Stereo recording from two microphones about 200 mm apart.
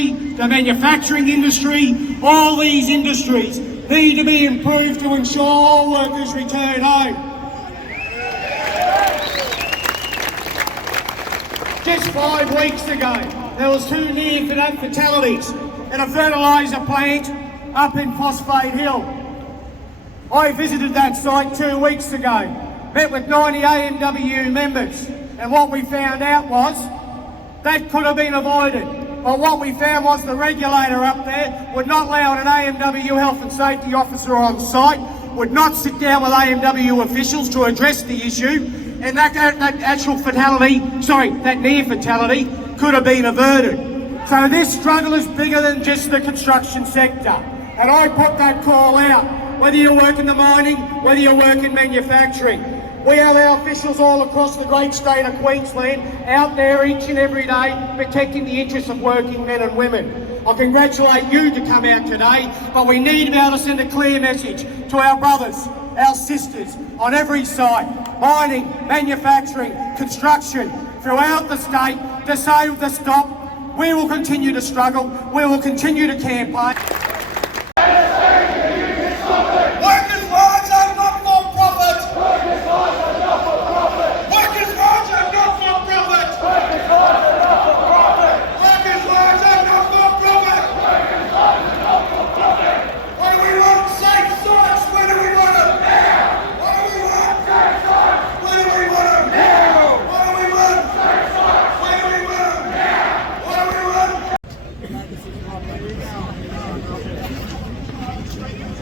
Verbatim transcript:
the manufacturing industry, all these industries need to be improved to ensure all workers return home. Just five weeks ago, there was two near fatalities at a fertiliser plant up in Phosphate Hill. I visited that site two weeks ago, met with ninety A M W members, and what we found out was that could have been avoided. But what we found was the regulator up there would not allow an A M W health and safety officer on site, would not sit down with A M W officials to address the issue, and that, that actual fatality, sorry, that near fatality could have been averted. So this struggle is bigger than just the construction sector. And I put that call out, whether you work in the mining, whether you work in manufacturing. We have our officials all across the great state of Queensland out there each and every day protecting the interests of working men and women. I congratulate you to come out today, but we need to be able to send a clear message to our brothers, our sisters on every site, mining, manufacturing, construction, throughout the state, to say to stop. We will continue to struggle, we will continue to campaign.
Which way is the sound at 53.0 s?
60° left (ahead or behind).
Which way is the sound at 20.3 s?
10° left (ahead or behind).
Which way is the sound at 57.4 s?
Centre (ahead or behind).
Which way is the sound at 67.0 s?
Centre (ahead or behind).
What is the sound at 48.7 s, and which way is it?
A man's voice, 75° left (ahead or behind).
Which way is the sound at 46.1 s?
30° left (ahead or behind).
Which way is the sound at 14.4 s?
50° right (ahead or behind).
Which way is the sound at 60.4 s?
45° left (ahead or behind).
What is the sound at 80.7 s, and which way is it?
Music, 20° left (ahead or behind).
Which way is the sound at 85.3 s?
55° left (ahead or behind).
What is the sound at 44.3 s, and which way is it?
A man's voice, 10° left (ahead or behind).